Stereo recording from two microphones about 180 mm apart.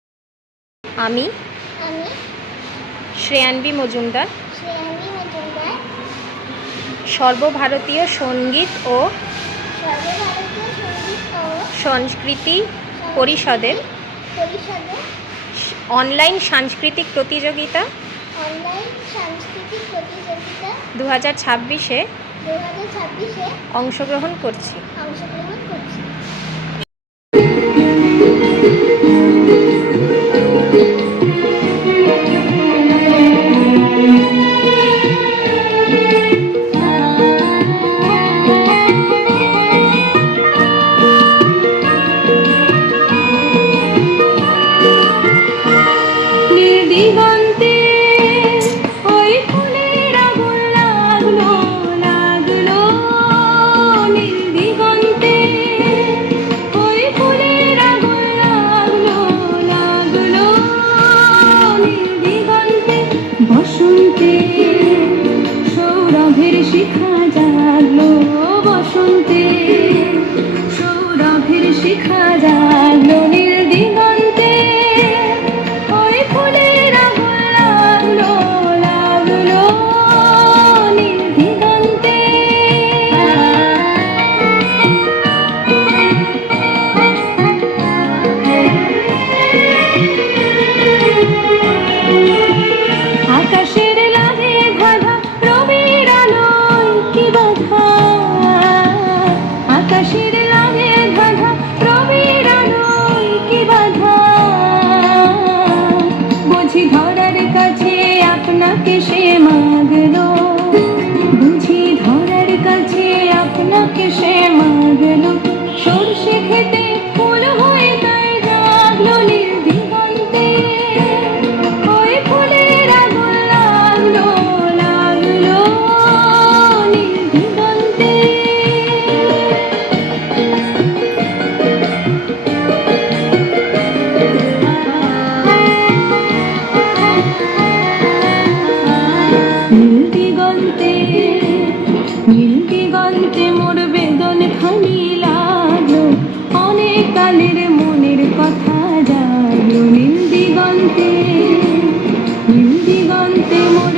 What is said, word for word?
আমি আমি শ্রেয়ানবী মজুমদার শ্রেয়ানবী মজুমদার সর্বভারতীয় সঙ্গীত ও সর্বভারতীয় সঙ্গীত ও সংস্কৃতি পরিষদের পরিষদের অনলাইন সাংস্কৃতিক প্রতিযোগিতা অনলাইন সাংস্কৃতিক প্রতিযোগিতা দু হাজার ছাব্বিশে দু হাজার ছাব্বিশে অংশগ্রহণ করছি অংশগ্রহণ করছি শিখা জাগলো বসন্তে সৌরভের শিখা জাগলো নীল দিগন্তে ওই ফুলের আগুন লাগলো লাগলো নীল দিগন্তে আকাশের লাগে বাঁধা রবির আলোয় কি বাধা আকাশের লাগে বাঁধা রবির আলোয় কি বাধা বুঝি ধরার কাছে আপনাকে সে মাগলো বুঝি ধরার কাছে আপনাকে সে মাগলো সরষে খেতে ফুল হয়ে তাই জাগলো নীল দিগন্তে ওই ফুলের আগুন লাগলো লাগলো নীল দিগন্তে নীল দিগন্তে নীল দিগন্তে মোর বেদন খানি লাগলো অনেক কালের মনের কথা জাগলো নীল দিগন্তে নীল দিগন্তে মোর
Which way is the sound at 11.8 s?
15° left (ahead or behind).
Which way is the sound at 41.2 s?
20° right (ahead or behind).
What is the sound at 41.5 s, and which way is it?
Music, 35° right (ahead or behind).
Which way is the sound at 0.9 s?
15° left (ahead or behind).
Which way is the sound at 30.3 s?
25° right (ahead or behind).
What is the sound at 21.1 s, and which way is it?
A woman's voice, 15° left (ahead or behind).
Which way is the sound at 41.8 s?
50° right (ahead or behind).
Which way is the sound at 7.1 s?
10° left (ahead or behind).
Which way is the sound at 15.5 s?
10° left (ahead or behind).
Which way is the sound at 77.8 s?
45° right (ahead or behind).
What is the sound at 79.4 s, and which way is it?
Music, 45° right (ahead or behind).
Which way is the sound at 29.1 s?
40° right (ahead or behind).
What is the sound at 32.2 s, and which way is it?
Music, 45° right (ahead or behind).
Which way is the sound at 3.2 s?
15° left (ahead or behind).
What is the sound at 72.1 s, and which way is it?
Music, 50° right (ahead or behind).